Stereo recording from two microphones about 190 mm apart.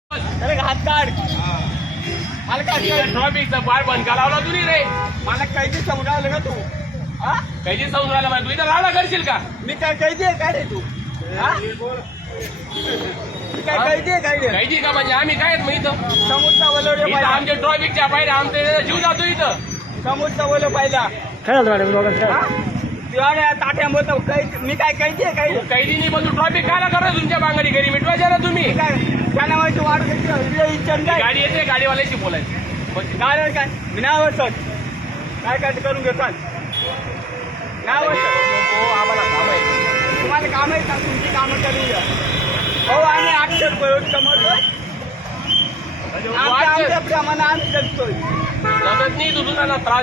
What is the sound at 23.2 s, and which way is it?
A man's voice, 5° right (ahead or behind).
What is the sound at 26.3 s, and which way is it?
Speech, 5° left (ahead or behind).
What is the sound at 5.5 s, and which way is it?
A man's voice, 5° right (ahead or behind).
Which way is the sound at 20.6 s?
5° right (ahead or behind).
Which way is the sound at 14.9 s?
15° left (ahead or behind).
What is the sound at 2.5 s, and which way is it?
A man's voice, centre (ahead or behind).